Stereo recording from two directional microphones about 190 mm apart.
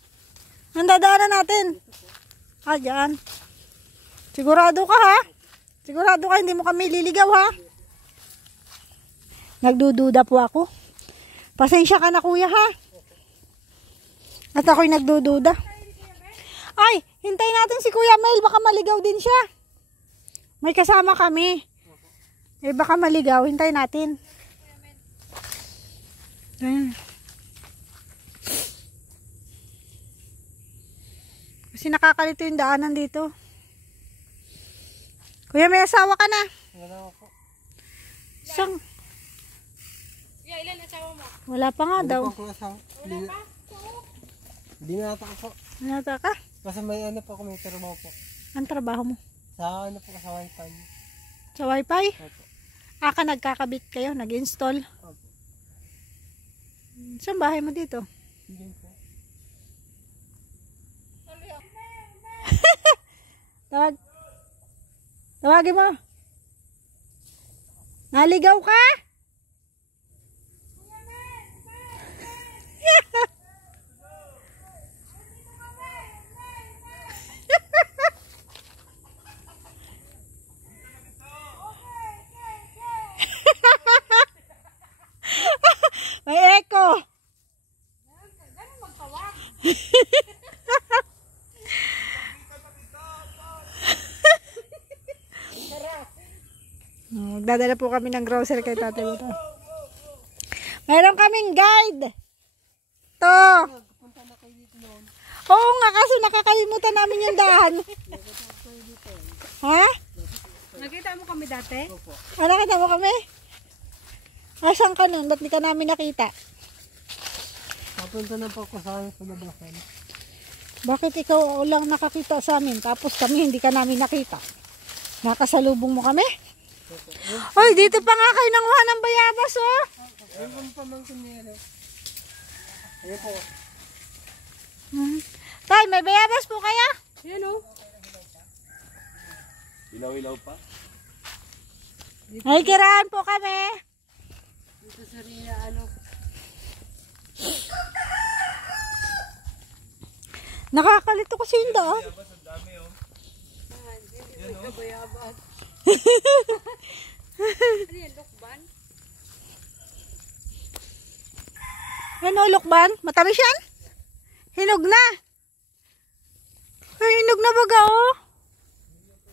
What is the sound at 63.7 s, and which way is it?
Speech, 55° right (ahead or behind).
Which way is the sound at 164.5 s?
20° right (ahead or behind).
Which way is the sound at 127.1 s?
20° right (ahead or behind).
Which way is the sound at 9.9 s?
20° right (ahead or behind).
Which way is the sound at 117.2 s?
5° left (ahead or behind).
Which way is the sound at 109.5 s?
35° right (ahead or behind).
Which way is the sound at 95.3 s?
30° right (ahead or behind).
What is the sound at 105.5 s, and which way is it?
Speech, 20° right (ahead or behind).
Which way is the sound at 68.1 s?
60° right (ahead or behind).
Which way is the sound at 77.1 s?
25° right (ahead or behind).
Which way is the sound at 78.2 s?
15° left (ahead or behind).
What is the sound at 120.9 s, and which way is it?
Speech, 40° right (ahead or behind).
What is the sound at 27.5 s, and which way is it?
Walk, centre (ahead or behind).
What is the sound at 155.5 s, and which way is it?
Speech, 35° right (ahead or behind).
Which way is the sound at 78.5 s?
5° left (ahead or behind).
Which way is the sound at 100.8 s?
45° right (ahead or behind).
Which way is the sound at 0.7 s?
5° right (ahead or behind).